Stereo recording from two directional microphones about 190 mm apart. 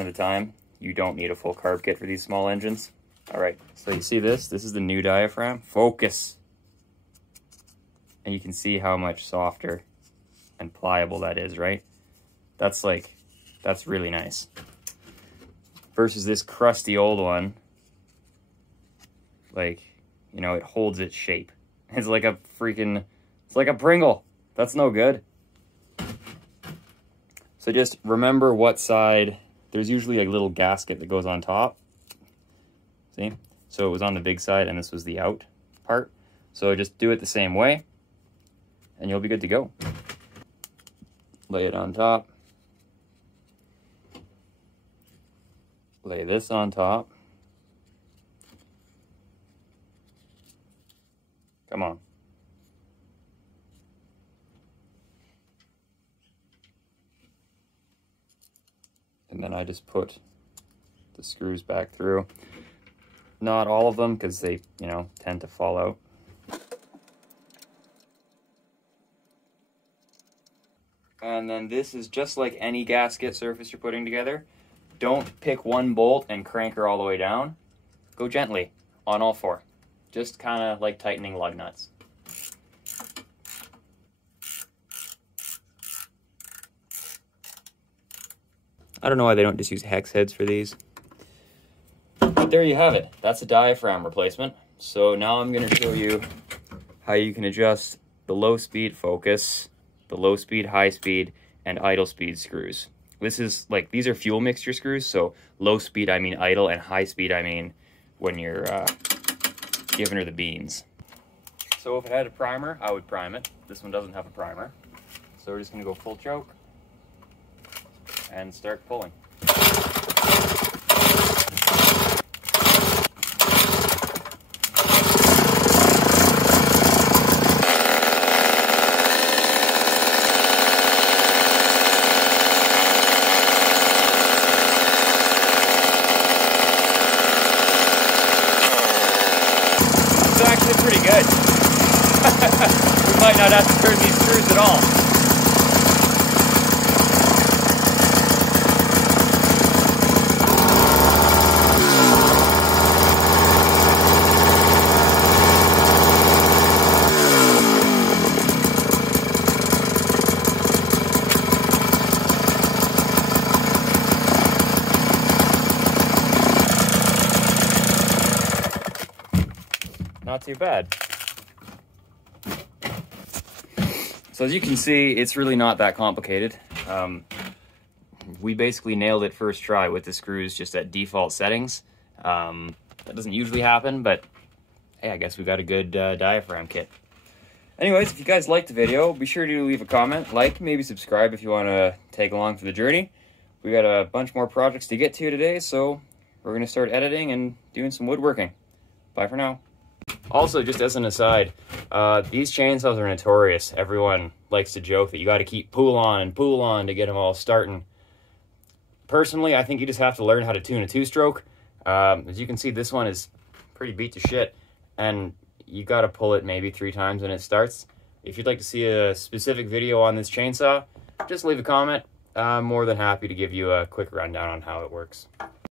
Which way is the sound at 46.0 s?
25° right (ahead or behind).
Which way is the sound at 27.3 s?
15° right (ahead or behind).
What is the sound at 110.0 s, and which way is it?
Speech, centre (ahead or behind).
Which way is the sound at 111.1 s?
10° left (ahead or behind).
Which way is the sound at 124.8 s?
25° left (ahead or behind).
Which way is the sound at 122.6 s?
30° left (ahead or behind).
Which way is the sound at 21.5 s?
10° right (ahead or behind).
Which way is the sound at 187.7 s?
10° left (ahead or behind).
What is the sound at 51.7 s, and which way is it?
Speech, 15° right (ahead or behind).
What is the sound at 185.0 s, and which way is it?
Speech, 25° left (ahead or behind).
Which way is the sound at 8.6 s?
15° right (ahead or behind).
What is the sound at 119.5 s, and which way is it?
Lawn mower, 25° left (ahead or behind).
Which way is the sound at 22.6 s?
10° right (ahead or behind).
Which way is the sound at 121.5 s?
20° left (ahead or behind).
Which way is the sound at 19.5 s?
10° right (ahead or behind).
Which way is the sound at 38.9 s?
20° right (ahead or behind).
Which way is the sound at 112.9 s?
10° left (ahead or behind).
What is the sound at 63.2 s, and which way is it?
Speech, 20° right (ahead or behind).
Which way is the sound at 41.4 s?
30° right (ahead or behind).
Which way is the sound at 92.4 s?
30° right (ahead or behind).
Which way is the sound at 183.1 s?
35° left (ahead or behind).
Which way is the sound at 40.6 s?
15° left (ahead or behind).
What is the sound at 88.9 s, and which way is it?
Speech, 10° left (ahead or behind).